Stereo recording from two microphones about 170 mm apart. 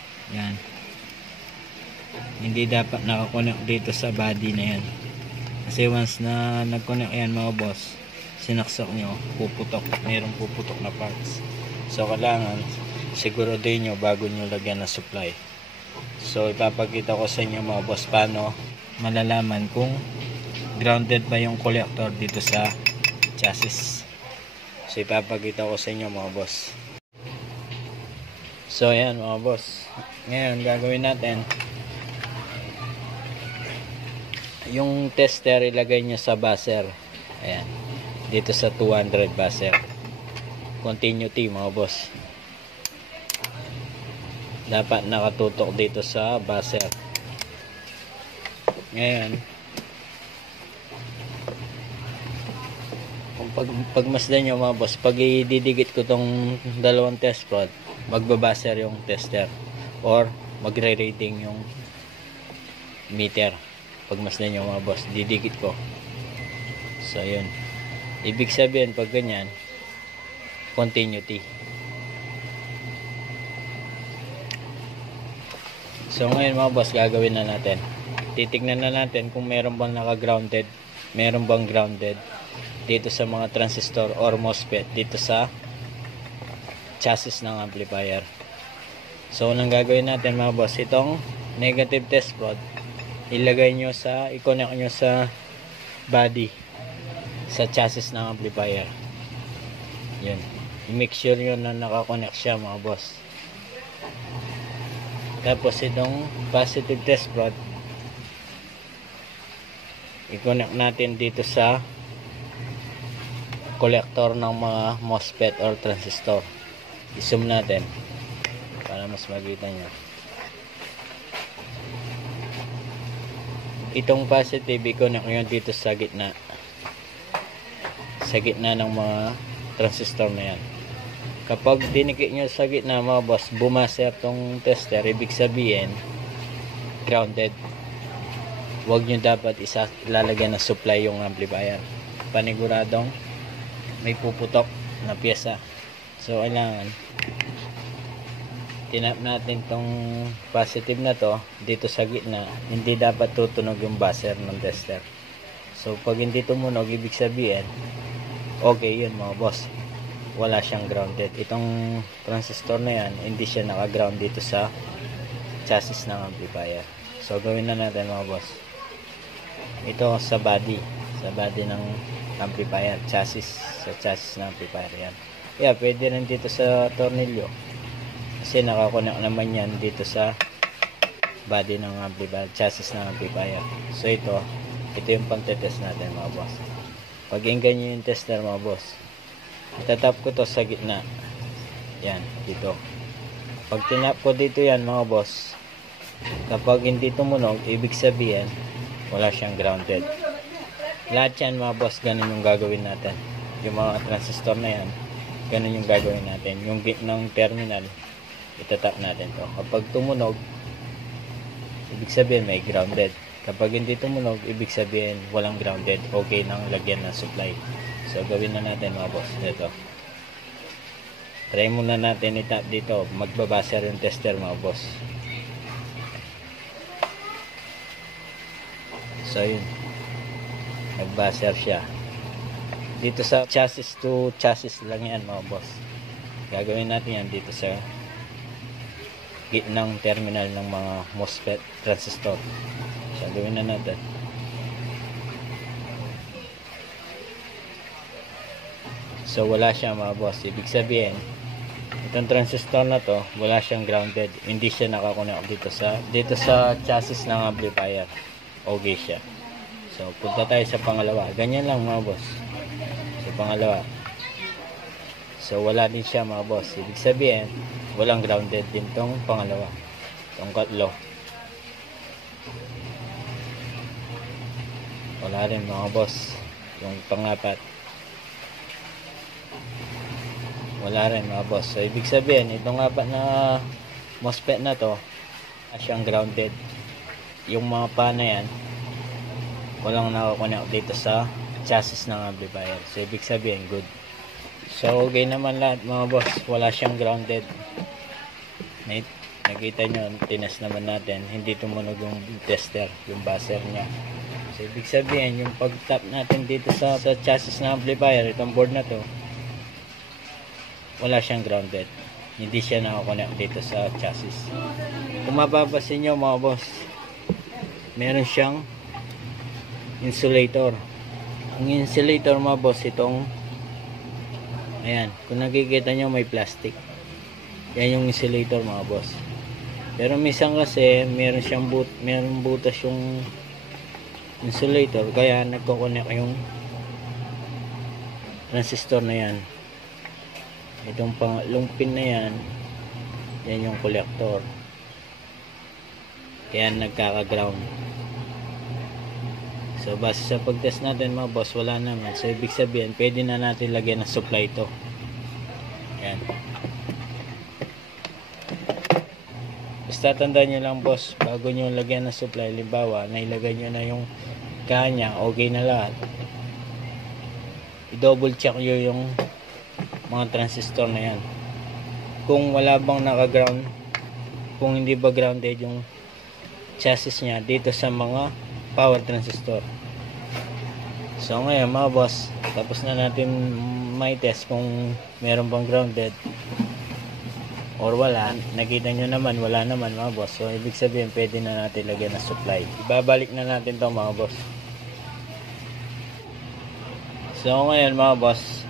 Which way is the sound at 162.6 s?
20° right (ahead or behind).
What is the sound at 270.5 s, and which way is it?
Speech, 25° right (ahead or behind).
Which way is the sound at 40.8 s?
30° right (ahead or behind).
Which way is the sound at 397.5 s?
30° right (ahead or behind).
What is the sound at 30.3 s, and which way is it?
Speech, 55° right (ahead or behind).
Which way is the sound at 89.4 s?
30° right (ahead or behind).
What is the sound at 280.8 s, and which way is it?
Speech, 25° right (ahead or behind).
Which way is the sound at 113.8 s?
35° right (ahead or behind).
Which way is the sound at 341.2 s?
40° right (ahead or behind).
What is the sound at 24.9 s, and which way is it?
Speech, 5° right (ahead or behind).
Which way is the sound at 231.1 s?
20° right (ahead or behind).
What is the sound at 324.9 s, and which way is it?
Speech, 40° right (ahead or behind).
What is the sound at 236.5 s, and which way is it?
Speech, 30° right (ahead or behind).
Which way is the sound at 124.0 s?
35° right (ahead or behind).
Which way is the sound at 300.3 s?
30° right (ahead or behind).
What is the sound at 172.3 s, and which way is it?
Speech, 20° right (ahead or behind).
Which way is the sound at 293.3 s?
20° right (ahead or behind).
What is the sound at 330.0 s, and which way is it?
Speech, 40° right (ahead or behind).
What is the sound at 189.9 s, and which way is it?
A man's voice, 20° right (ahead or behind).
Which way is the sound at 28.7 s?
25° right (ahead or behind).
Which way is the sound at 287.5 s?
20° right (ahead or behind).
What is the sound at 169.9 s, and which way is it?
Speech, 20° right (ahead or behind).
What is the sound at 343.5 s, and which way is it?
Speech, 40° right (ahead or behind).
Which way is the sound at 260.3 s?
35° right (ahead or behind).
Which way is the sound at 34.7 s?
30° right (ahead or behind).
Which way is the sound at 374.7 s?
35° right (ahead or behind).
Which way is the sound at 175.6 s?
25° right (ahead or behind).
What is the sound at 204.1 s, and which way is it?
A man's voice, 25° right (ahead or behind).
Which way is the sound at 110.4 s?
40° right (ahead or behind).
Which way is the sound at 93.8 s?
40° right (ahead or behind).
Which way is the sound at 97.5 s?
30° right (ahead or behind).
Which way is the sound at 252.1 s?
30° right (ahead or behind).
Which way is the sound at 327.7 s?
40° right (ahead or behind).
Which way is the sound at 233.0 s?
20° right (ahead or behind).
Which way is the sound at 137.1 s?
35° right (ahead or behind).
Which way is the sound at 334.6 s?
35° right (ahead or behind).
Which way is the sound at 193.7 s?
20° right (ahead or behind).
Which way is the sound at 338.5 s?
40° right (ahead or behind).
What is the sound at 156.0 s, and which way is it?
Speech, 15° right (ahead or behind).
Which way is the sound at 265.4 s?
20° right (ahead or behind).